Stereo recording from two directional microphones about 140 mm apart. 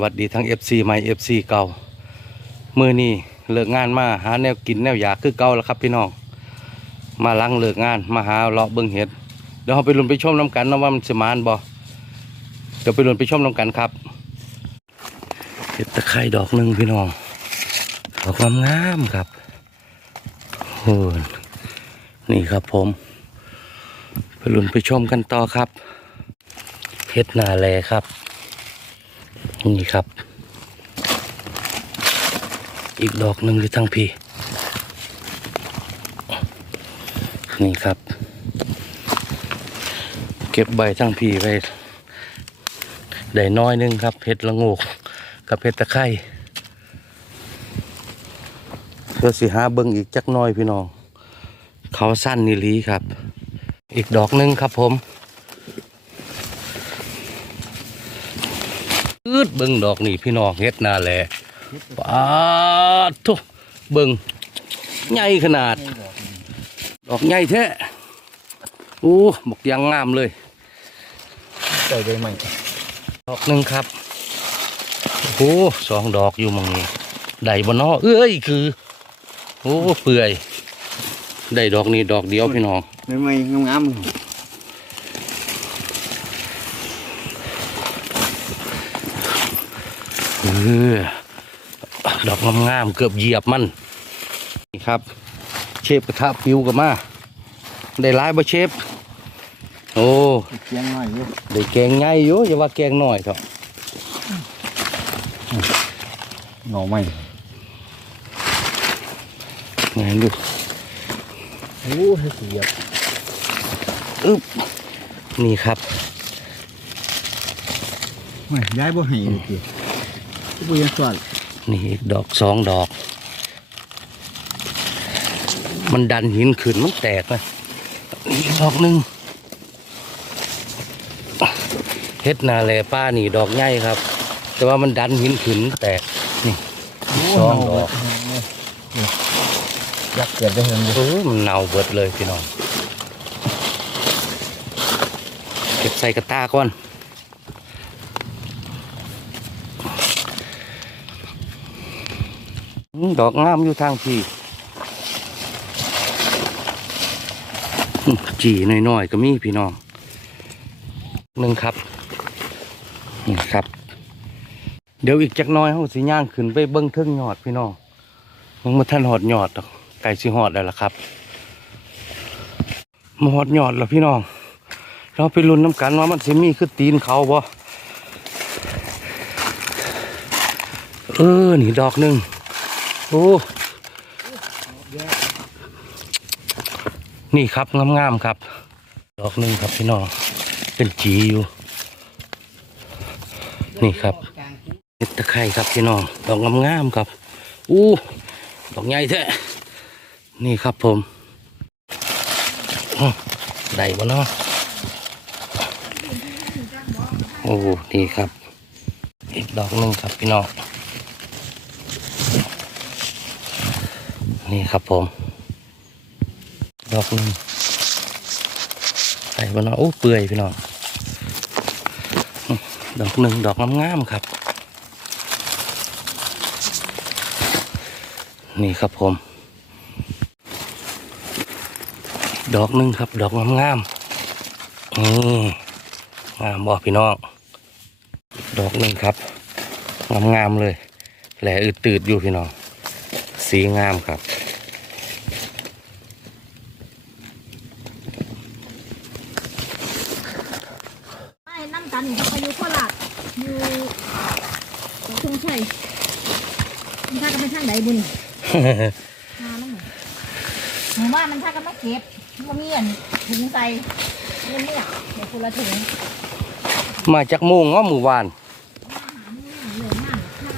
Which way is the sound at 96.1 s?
Centre (ahead or behind).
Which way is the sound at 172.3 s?
80° left.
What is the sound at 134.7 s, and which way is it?
Speech, 10° left (ahead or behind).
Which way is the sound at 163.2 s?
5° left (ahead or behind).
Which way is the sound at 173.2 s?
10° right (ahead or behind).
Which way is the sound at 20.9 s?
30° left (ahead or behind).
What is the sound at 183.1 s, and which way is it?
Speech, 15° left (ahead or behind).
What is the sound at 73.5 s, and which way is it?
Speech, 5° left (ahead or behind).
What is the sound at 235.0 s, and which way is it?
Speech, centre (ahead or behind).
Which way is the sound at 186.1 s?
Centre (ahead or behind).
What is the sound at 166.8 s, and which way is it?
Speech, 5° left (ahead or behind).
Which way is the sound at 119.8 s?
50° left (ahead or behind).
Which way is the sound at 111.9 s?
40° left (ahead or behind).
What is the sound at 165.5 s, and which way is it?
Speech, 15° right (ahead or behind).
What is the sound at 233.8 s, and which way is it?
Crumpling, 40° right (ahead or behind).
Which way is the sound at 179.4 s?
10° left (ahead or behind).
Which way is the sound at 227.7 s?
15° left (ahead or behind).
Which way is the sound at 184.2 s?
25° right (ahead or behind).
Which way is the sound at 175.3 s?
10° right (ahead or behind).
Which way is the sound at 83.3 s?
55° right (ahead or behind).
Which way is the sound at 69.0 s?
15° left (ahead or behind).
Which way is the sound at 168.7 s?
Centre (ahead or behind).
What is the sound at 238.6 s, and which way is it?
Speech, 20° left (ahead or behind).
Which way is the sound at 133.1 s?
10° left (ahead or behind).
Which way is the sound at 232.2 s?
Centre (ahead or behind).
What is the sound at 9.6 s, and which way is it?
Speech, 5° right (ahead or behind).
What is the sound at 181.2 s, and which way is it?
Speech, 10° right (ahead or behind).